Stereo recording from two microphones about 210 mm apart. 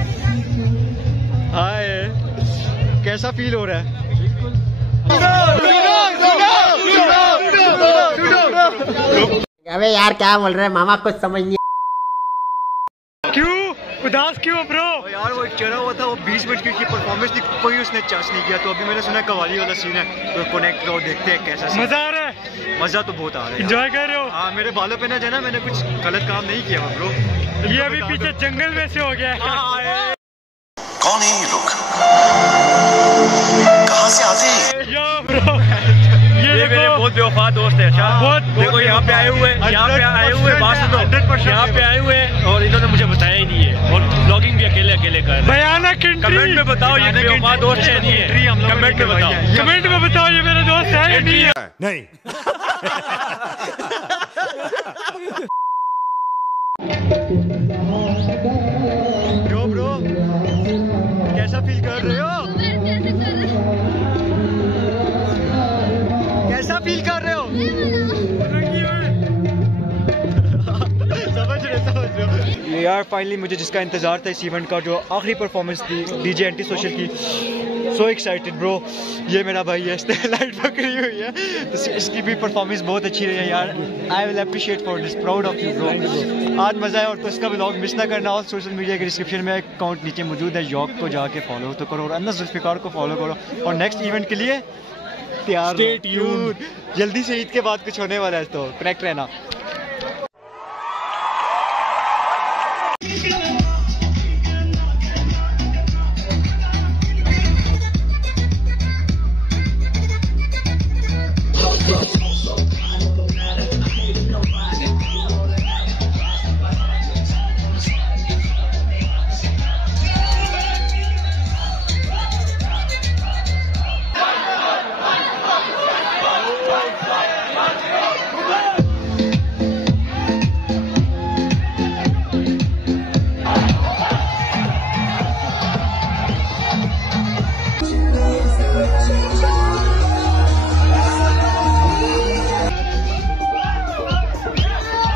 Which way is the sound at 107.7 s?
25° right (ahead or behind).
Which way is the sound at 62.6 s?
55° left (ahead or behind).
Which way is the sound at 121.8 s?
60° right (ahead or behind).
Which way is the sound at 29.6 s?
20° right (ahead or behind).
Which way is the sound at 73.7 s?
5° right (ahead or behind).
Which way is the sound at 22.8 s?
15° right (ahead or behind).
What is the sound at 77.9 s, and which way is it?
A man's voice, 5° right (ahead or behind).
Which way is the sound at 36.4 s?
10° left (ahead or behind).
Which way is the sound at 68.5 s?
60° right (ahead or behind).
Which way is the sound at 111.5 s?
10° left (ahead or behind).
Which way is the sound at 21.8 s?
Centre (ahead or behind).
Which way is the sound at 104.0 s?
40° right (ahead or behind).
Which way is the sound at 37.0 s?
5° right (ahead or behind).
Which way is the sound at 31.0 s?
Centre (ahead or behind).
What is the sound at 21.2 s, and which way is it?
A man's voice, 15° right (ahead or behind).